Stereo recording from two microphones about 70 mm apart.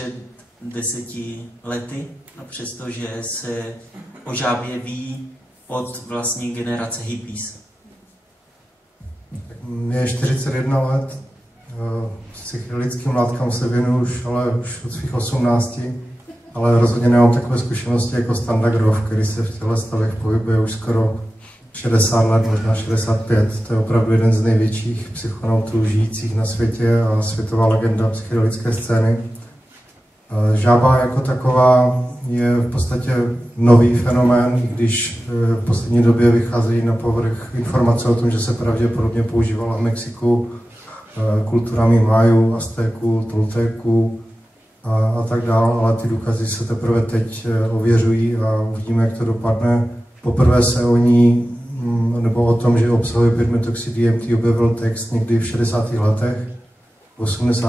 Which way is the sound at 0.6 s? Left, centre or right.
Centre.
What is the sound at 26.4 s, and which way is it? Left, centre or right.
Speech, centre.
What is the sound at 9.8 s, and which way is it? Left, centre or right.
A man's voice, left.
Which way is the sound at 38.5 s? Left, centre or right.
Centre.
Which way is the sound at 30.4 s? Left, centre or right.
Centre.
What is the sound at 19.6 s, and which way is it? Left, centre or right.
Speech, left.